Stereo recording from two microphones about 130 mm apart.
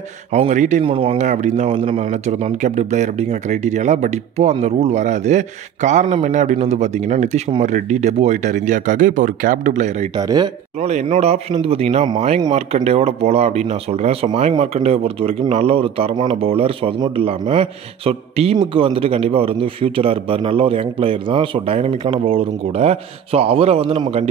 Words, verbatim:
அவங்க ரீட்டைன் பண்ணுவாங்க அப்படின்னு தான் வந்து நம்ம நினச்சிருந்தோம் அன்கேப்டு பிளேயர் அப்படிங்கிற க்ரைட்டீரியாவில். பட் இப்போ அந்த ரூல் வராது. காரணம் என்ன அப்படின்னு வந்து பார்த்தீங்கன்னா நிதிஷ்குமார் ரெட்டி டெபு ஆகிட்டார் இந்தியாவுக்காக. இப்போ ஒரு கேப்டு பிளேயர் ஆகிட்டார். அதனால் என்னோட ஆப்ஷன் வந்து பார்த்தீங்கன்னா மாயங்க் மார்க்கண்டேயோட போகலாம் அப்படின்னு நான் சொல்கிறேன். ஸோ மாயங்க் மார்க்கண்டேவை பொறுத்த வரைக்கும் நல்ல ஒரு தரமான பவுலர். ஸோ அது மட்டும் இல்லாமல் ஸோ டீமுக்கு வந்துட்டு கண்டிப்பாக அவர் வந்து ஃபியூச்சராக இருப்பார். நல்ல ஒரு யங் பிளேயர் தான். ஸோ டைனமிக்கான பவுலரும் கூட. ஸோ அவரை வந்து நம்ம கண்டிப்பாக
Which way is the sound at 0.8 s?
45° right (ahead or behind).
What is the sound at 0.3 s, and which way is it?
Speech, 65° right (ahead or behind).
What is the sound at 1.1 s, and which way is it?
Speech, 65° right (ahead or behind).